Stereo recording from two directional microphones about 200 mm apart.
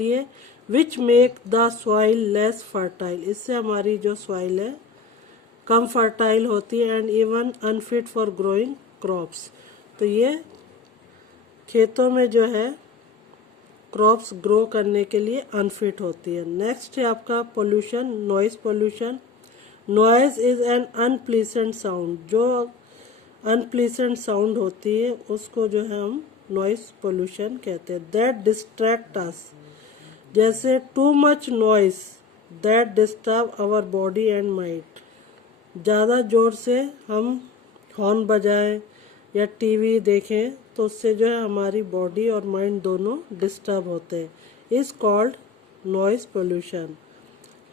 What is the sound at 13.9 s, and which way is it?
Speech, 40° right (ahead or behind).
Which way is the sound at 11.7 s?
40° right (ahead or behind).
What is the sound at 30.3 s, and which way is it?
Speech, 35° right (ahead or behind).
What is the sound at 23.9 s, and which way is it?
Speech, 35° right (ahead or behind).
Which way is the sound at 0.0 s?
40° right (ahead or behind).